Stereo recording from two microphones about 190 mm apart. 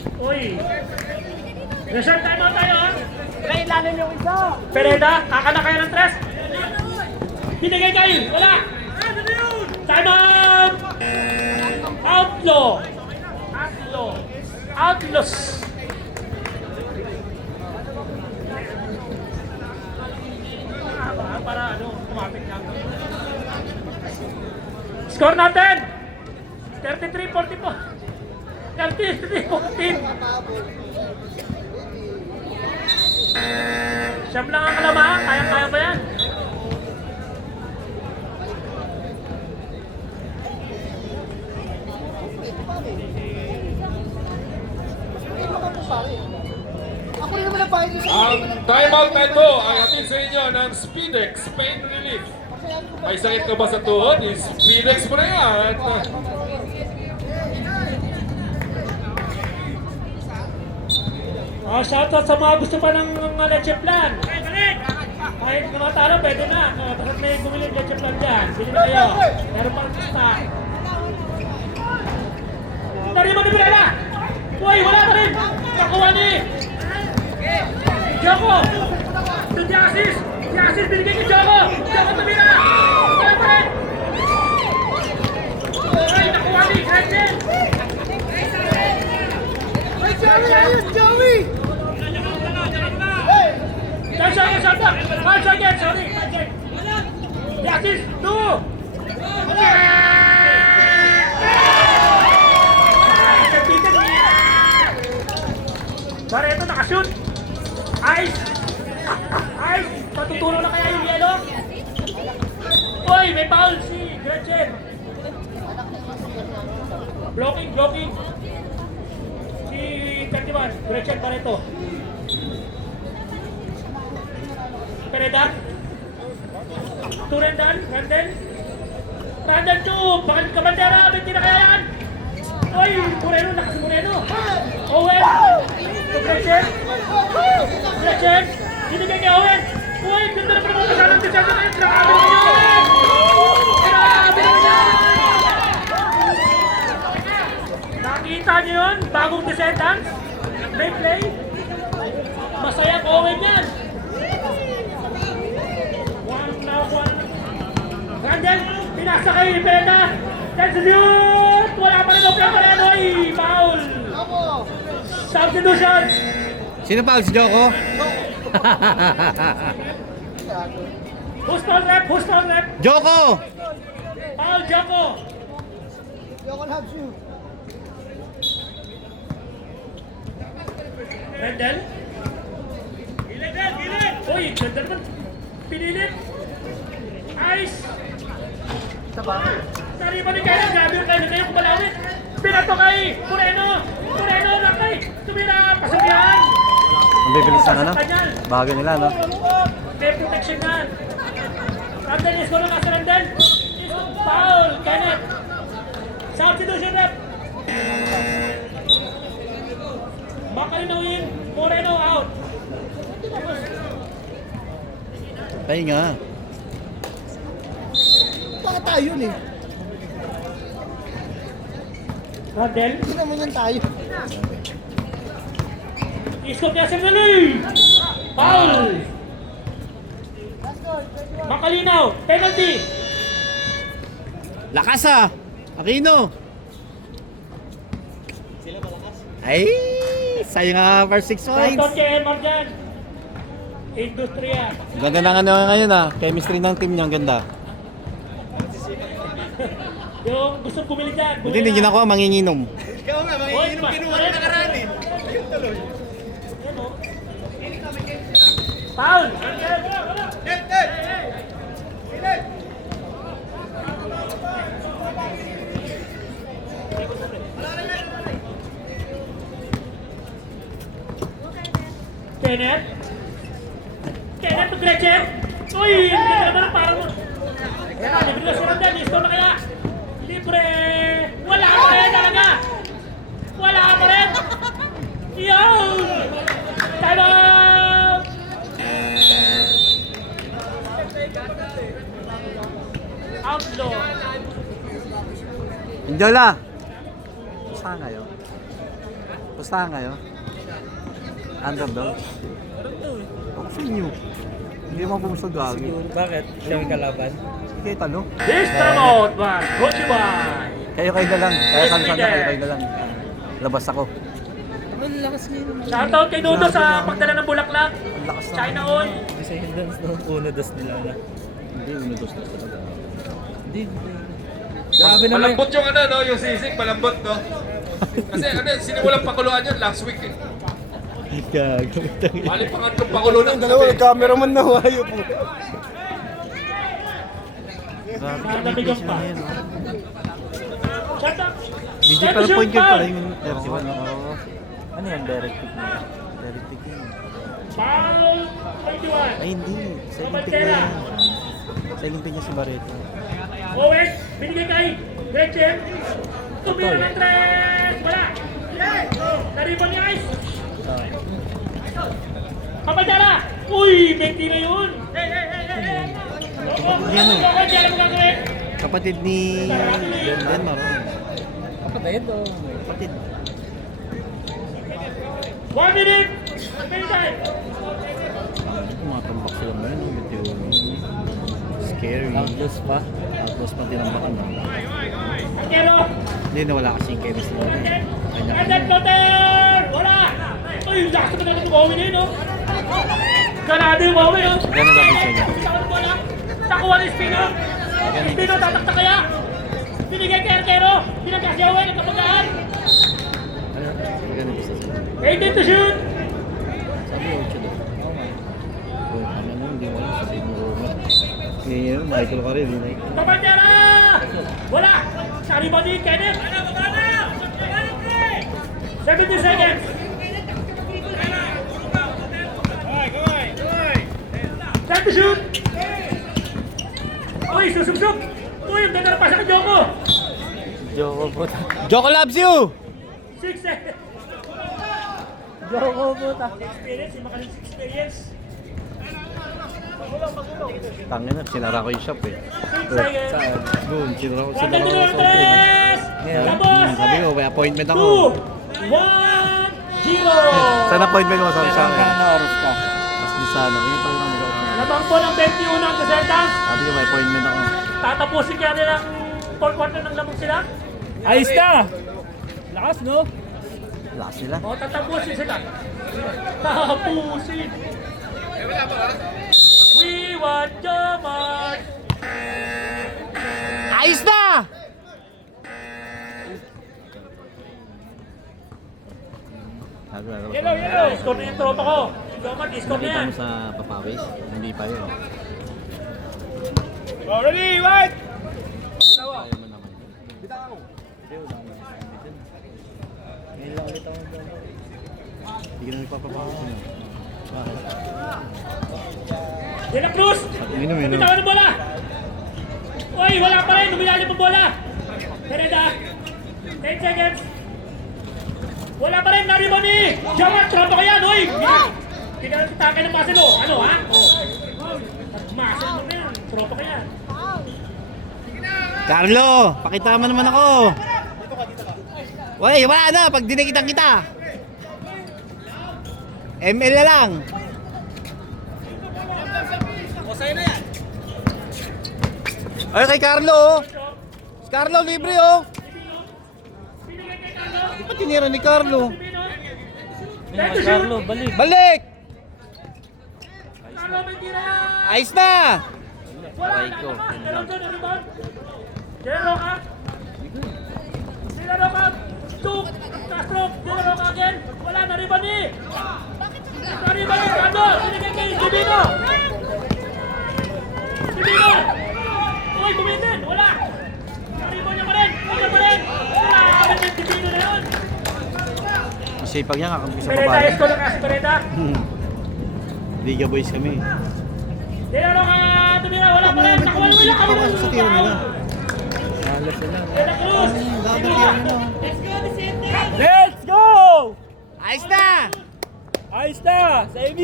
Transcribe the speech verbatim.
Uy! Reserve time out tayo! Kaya ilalim yung isa! Pereda, kakana kaya ng tres? Binigay kayo! Wala! Time out! Outlaw! Outlaw! Outlaws! Para ano, kumapit lang. Score natin! thirty-three forty-four. thirty-three fourteen. Siyam lang ang kalamaan. Kaya-kaya ba yan? Ang timeout na ito ay hatid sa inyo ng Speedex Pain Relief. May sakit ka ba sa tuhod? Speedex mo na yan. Oh, shoutout sa mga gusto pa ng uh, leche plan. Kahit namatalo, pwede na. Basta may bumili ng leche plan dyan. Bili na kayo. Meron pang stock. Dari mo ni Birela! Uy, wala na rin! Nakuha ni! Joko! Ito si Asis! Si Asis binigay ni Joko! Joko tumira! Wala pa rin! Uy, nakuha ni! Gretchen! Ay, Joey! Ayun, Joey! Five seconds, five seconds, sorry, five seconds. Si Asis, two! Pare, ito nakashoot! Ice! Ice! Patutulong na kaya yung yellow? Uy, may foul si Gretchen! Blocking, blocking! Si thirty-one, Gretchen pare ito. Pereda? Turendan? Randel? Randel two! Bakit ka bandera? Binti na kaya yan? Uy! Moreno! Nakas Moreno! Owen! Gretchen! Gretchen! Binigay kay Owen! Uy! Ganda na pala kasalang desya sa kayo! Grabe na yan! Grabe na yan! Nakita niyo yun? Bagong descendants? May play? Masaya ko Owen yan! One now one! Randel! Pinasa kay Pereda! Substitute! Wala pa rin ang Moreno! Ay! Foul! Substitution! Sino foul? Si Joko? Who's foul rep? Who's foul rep? Joko! Foul, Joko! Joko loves you. Randel? Gilid, gilid! Uy, ganda naman. Pinilit. Ice! Taba? Tariba ni Kaya. Grabe yung Kaya kayo kumalawin. Pinato kay Moreno! Moreno lang kay! Tumira! Pasabihan! Ang bibilis na ano? Bagay nila, no? May protection na. Randel, isko na nga sa Randel. Foul! Kenneth! Substitution rep! Makalino in. Moreno out. Tayo nga. Bakit tayo yun eh? Randel? Hindi naman yan tayo. Iskot niya sa Nali! Foul! Makalinaw! Penalty! Lakas ah! Aquino! Sila malakas? Ay! Sayang nga for six points! Shoutout kay Emar dyan! Industriya! Ganda ng ano ngayon ah! Chemistry ng team niya, ang ganda! Yung gusto bumili dyan! Buti hindi ako manginginom! Ikaw nga, manginginom kinuha na nakarani! Ayun tuloy! Foul! Dead, dead! Dead! Kenneth? Kenneth to Gretchen? Uy! Hindi ka naman parang... Kaya na, libre na si Randel. Listo na kaya? Libre! Wala pa rin talaga! Wala pa rin! Yun! Time out! Outlaw! Enjoy la! Saan kayo? Pustahan kayo? Underdog? Ako sa inyo. Hindi mo pumusta gagi. Siguro, bakit? Siya yung kalaban? Kayo talo? This time out, man! Goodbye! Kayo-kayo na lang. Kaya kalisan na kayo-kayo na lang. Labas ako. Ang lakas ngayon. Shoutout kay Dodo sa pagdala ng bulaklak. Ang lakas na. China on! Kasi yung dance ng uno-dos nila na. Hindi, uno-dos-dos talaga. Hindi, hindi. Grabe naman. Malambot yung ano, no? Yung sisig, malambot, no? Kasi ano, sinimulang pakuluan yun last week eh. Gagawin. Mali pangatlong pakulo ng dalawa, cameraman na wayo po. Nadabigan pa. Shut up! Digital point yun pala yung thirty-one. Ano yan? Direct pick na yan? Direct pick yun. Ay hindi. Second pick na yan. Second pick niya si Barreto. Owen! Binigay kay Gretchen! Tumira ng tres! Wala! Naribon niya guys! Kapadara! Uy! twenty na yun! Kapatid ni Den Maron. Kapatid o? Kapatid. One minute! Time! Tumatambak sila mo yun. Scary. Outlaws pa. Outlaws pa tinambakan mo. Hindi na wala kasing chemist mo. Kanya-kanya. Wala! Uy! Lakas naman natin umawin eh, no? Ganado yung umawin, no? Gano'n dapat siya niya. Nakuha ni Espino! Espino, tatakta kaya! Binigay kay Arquero! Binagkas si Owen, nagkapagaan! eighteen to shoot! Sabi yung ocho doon. Oo nga. Ano mo, hindi mo lang sabi mo. Ngayon yun, Michael ka rin. Kapantera! Wala! Sari ba din, Kenneth? seventy seconds! Time to shoot! Uy, susubsub! Uy, ang ganda na pasa kay Joko! Joko puta. Joko loves you! six seconds! Joko puta. Experience, yung makaling experience. Tangin na, sinara ko yung shop eh. six seconds! Doon, sinara ko sinara ko sa shop. Sabi ko, may appointment ako. two, one, zero! Saan appointment mo sa shop? Saan na oras ka? Mas di sana. Yung pala naman ako. Labang po ng twenty-one ang kasentas. Sabi ko, may appointment ako. Tatapusin kaya nilang fourth quarter ng lamang sila. Ayos na! Lakas, no? Lakas sila. O, tatapusin sila. Tatapusin. We want your mark. Ayos na! Hello, hello! Score na yung tropa ko. Jomar, score na yan. Nakita mo sa papawis? Hindi pa yun. Oh, ready, right! Tawa! Bitaw ako! Ngayon lang ulit ako. Hindi ka na nagpapapawis mo. De La Cruz! Bitawan ng bola! Uy, wala pa rin! Lumilalim ang bola! Hereda! ten seconds! Wala pa rin! Naribon ni! Jomar, tropa ko yan! Uy! Hindi ka na tatake ng muscle o! Ano ha? Muscle mo na yan! Tropa ko yan! Carlo! Pakita mo naman ako! Dito ka, dito ka! Uy, wala na! Pag dinikitang kita! M L na lang! O, sa'yo na yan! Ay, kay Carlo! Si Carlo, libre oh! Di ba tinira ni Carlo? Ay, Carlo, balik! Balik! Carlo, may tira! Ayos na! Wala na naman! Meron doon, ano ba? Zero ka! Zero ka! Two! Castro! Zero ka again! Wala na rin ba ni? Na rin ba ni? Ano? Sinigay kay Sibino! Sibino! Uy, kumitin! Wala! Naribo niya pa rin! Wala pa rin! Wala! Kapit yung Sibino na yun! Masipag niya kakampi sa babae. Pereta, esko na kasi Pereta! Liga boys kami. Zero ka! Tumira! Wala pa rin! Nakuha mo lang kami! Sa tiro nila. Alas sila. Let's go! Ayos na! Ayos na! Sa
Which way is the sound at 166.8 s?
55° right (ahead or behind).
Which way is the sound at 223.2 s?
40° right (ahead or behind).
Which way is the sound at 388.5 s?
40° left (ahead or behind).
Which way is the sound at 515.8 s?
25° left (ahead or behind).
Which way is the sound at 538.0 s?
35° left (ahead or behind).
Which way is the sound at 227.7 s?
30° right (ahead or behind).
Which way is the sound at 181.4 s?
45° left (ahead or behind).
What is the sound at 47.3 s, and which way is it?
Chatter, 25° right (ahead or behind).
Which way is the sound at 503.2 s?
40° left (ahead or behind).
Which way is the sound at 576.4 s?
45° right (ahead or behind).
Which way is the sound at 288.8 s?
35° left (ahead or behind).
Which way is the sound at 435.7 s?
10° right (ahead or behind).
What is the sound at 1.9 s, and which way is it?
Speech, 50° right (ahead or behind).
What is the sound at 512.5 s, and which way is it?
A man's voice, 45° left (ahead or behind).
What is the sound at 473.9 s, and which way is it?
Music, 25° right (ahead or behind).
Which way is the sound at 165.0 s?
40° left (ahead or behind).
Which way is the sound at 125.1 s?
35° left (ahead or behind).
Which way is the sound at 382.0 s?
50° right (ahead or behind).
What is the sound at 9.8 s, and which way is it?
Run, 40° left (ahead or behind).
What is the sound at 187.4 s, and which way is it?
Speech, 45° left (ahead or behind).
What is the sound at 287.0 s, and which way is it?
Female singing, 35° left (ahead or behind).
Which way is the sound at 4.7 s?
Centre (ahead or behind).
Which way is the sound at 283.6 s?
35° left (ahead or behind).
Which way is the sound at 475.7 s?
Centre (ahead or behind).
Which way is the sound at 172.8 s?
50° right (ahead or behind).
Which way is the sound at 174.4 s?
40° left (ahead or behind).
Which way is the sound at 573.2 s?
45° right (ahead or behind).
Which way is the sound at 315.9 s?
Centre (ahead or behind).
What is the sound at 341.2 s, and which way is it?
A man's voice, 30° right (ahead or behind).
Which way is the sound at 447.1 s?
45° right (ahead or behind).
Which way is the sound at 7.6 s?
35° left (ahead or behind).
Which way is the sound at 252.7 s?
60° left (ahead or behind).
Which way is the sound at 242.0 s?
35° left (ahead or behind).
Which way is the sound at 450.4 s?
5° left (ahead or behind).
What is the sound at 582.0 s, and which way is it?
Music, 35° left (ahead or behind).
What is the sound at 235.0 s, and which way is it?
Speech, 45° right (ahead or behind).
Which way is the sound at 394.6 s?
55° left (ahead or behind).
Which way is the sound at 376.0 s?
40° left (ahead or behind).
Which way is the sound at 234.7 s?
45° right (ahead or behind).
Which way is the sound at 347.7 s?
50° right (ahead or behind).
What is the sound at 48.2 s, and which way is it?
A man's voice, 30° left (ahead or behind).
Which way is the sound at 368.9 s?
50° right (ahead or behind).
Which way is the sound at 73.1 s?
35° left (ahead or behind).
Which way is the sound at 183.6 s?
60° left (ahead or behind).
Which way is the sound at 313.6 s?
15° right (ahead or behind).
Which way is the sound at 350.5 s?
45° right (ahead or behind).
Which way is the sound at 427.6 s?
45° right (ahead or behind).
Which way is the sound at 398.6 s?
25° left (ahead or behind).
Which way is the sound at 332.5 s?
25° left (ahead or behind).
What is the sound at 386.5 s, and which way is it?
Speech, 50° right (ahead or behind).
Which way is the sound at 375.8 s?
40° left (ahead or behind).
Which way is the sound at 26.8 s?
5° right (ahead or behind).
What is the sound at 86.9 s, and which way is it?
Run, 60° right (ahead or behind).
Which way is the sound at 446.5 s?
40° left (ahead or behind).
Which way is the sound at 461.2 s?
50° right (ahead or behind).